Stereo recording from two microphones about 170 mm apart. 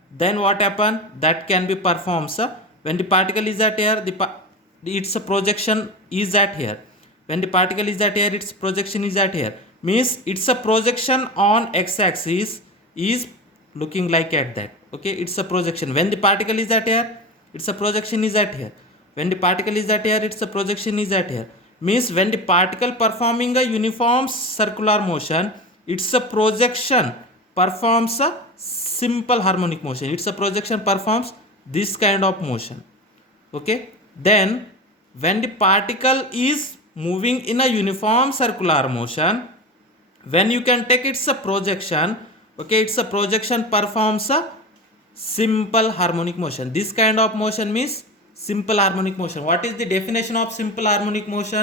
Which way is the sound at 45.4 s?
35° left (ahead or behind).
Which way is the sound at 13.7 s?
35° left (ahead or behind).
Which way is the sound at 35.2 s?
40° left (ahead or behind).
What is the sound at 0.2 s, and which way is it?
Speech, 35° left (ahead or behind).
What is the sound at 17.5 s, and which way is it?
Speech, 35° left (ahead or behind).